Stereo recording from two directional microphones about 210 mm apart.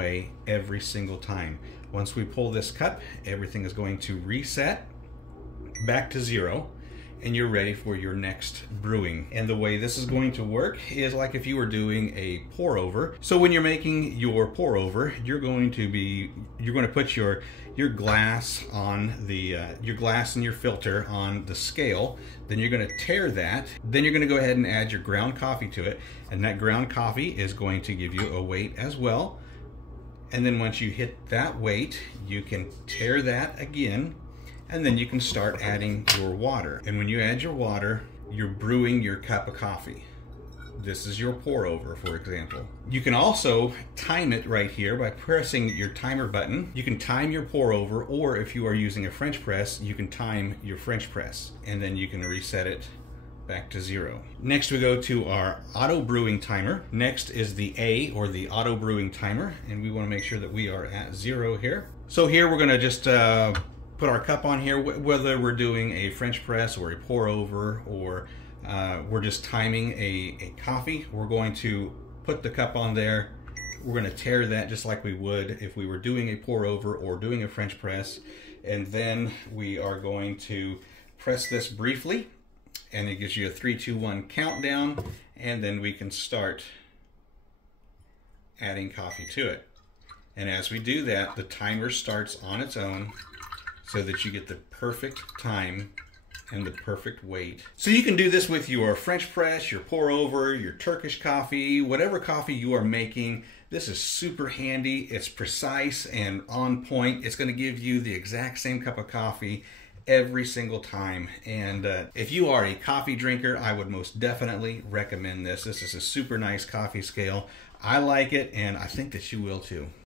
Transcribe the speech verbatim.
every single time. Once we pull this cup, everything is going to reset back to zero, and you're ready for your next brewing. And the way this is going to work is like if you were doing a pour over. So when you're making your pour over, you're going to be you're going to put your your glass on the uh, your glass and your filter on the scale. Then you're going to tare that. Then you're going to go ahead and add your ground coffee to it, and that ground coffee is going to give you a weight as well. And then once you hit that weight, you can tare that again, and then you can start adding your water. And when you add your water, you're brewing your cup of coffee. This is your pour over, for example. You can also time it right here by pressing your timer button. You can time your pour over, or if you are using a French press, you can time your French press, and then you can reset it back to zero. Next we go to our auto brewing timer. Next is the A, or the auto brewing timer, and we want to make sure that we are at zero here. So here we're going to just uh, put our cup on here, whether we're doing a French press or a pour over, or uh, we're just timing a, a coffee. We're going to put the cup on there. We're going to tare that just like we would if we were doing a pour over or doing a French press, and then we are going to press this briefly, and it gives you a three, two, one countdown, and then we can start adding coffee to it. And as we do that, the timer starts on its own so that you get the perfect time and the perfect weight. So you can do this with your French press, your pour over, your Turkish coffee, whatever coffee you are making. This is super handy. It's precise and on point. It's going to give you the exact same cup of coffee every single time. And uh, if you are a coffee drinker, I would most definitely recommend this. This is a super nice coffee scale. I like it, and I think that you will too.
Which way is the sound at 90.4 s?
50° left (ahead or behind).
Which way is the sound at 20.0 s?
50° left (ahead or behind).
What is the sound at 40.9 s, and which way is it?
Speech, 50° left (ahead or behind).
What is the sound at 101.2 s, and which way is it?
Speech, 50° left (ahead or behind).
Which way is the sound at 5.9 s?
45° left (ahead or behind).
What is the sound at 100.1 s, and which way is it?
Speech, 40° left (ahead or behind).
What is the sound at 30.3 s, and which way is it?
Speech, 50° left (ahead or behind).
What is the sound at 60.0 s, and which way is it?
Speech, 55° left (ahead or behind).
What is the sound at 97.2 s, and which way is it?
Speech, 50° left (ahead or behind).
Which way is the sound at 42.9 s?
55° left (ahead or behind).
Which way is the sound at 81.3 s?
55° left (ahead or behind).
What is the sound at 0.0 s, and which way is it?
Speech, 50° left (ahead or behind).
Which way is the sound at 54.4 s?
40° left (ahead or behind).